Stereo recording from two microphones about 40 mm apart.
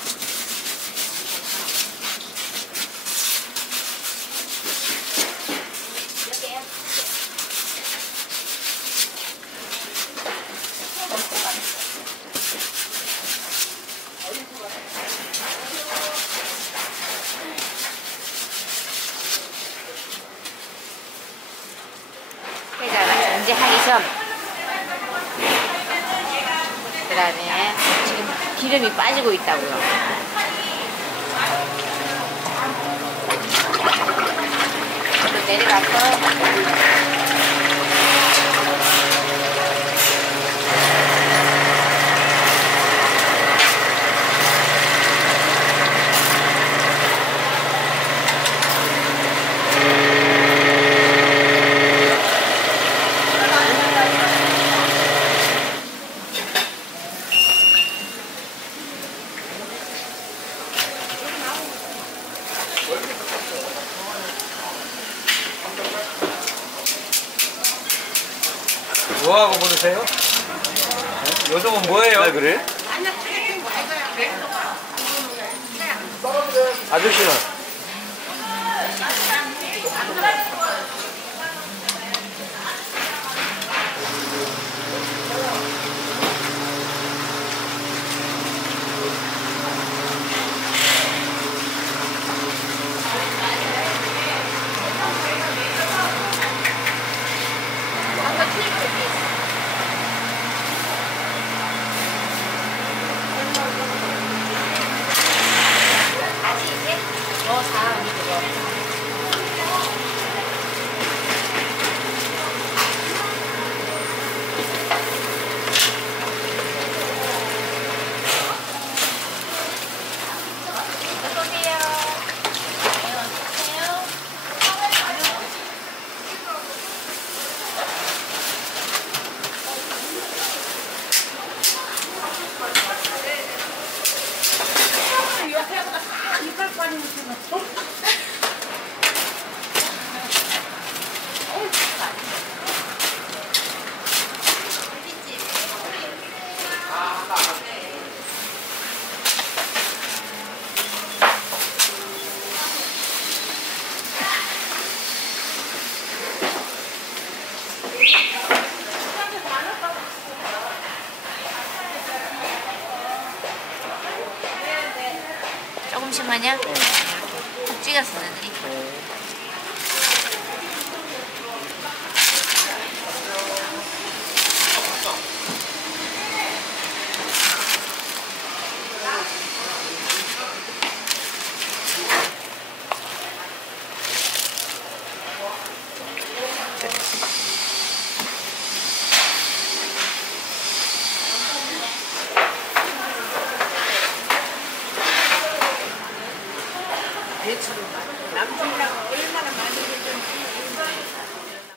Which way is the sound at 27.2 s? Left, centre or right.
Centre.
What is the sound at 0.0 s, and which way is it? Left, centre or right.
Rub, centre.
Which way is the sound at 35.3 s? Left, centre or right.
Centre.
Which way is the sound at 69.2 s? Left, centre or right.
Centre.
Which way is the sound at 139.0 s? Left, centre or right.
Centre.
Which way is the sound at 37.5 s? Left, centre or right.
Centre.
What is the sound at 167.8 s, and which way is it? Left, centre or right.
A woman's voice, centre.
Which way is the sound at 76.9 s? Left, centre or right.
Centre.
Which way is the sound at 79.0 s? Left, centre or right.
Centre.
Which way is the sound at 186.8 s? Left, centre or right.
Right.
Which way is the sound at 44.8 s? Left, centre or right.
Centre.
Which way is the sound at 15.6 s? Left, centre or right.
Centre.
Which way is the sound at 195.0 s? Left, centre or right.
Centre.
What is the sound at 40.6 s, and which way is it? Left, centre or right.
Vehicle, centre.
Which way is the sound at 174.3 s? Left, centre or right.
Centre.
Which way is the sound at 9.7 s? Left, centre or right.
Centre.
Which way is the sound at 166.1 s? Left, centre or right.
Centre.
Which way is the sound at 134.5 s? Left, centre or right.
Centre.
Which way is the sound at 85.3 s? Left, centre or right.
Centre.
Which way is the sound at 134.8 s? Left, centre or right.
Right.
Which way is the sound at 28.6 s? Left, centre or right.
Right.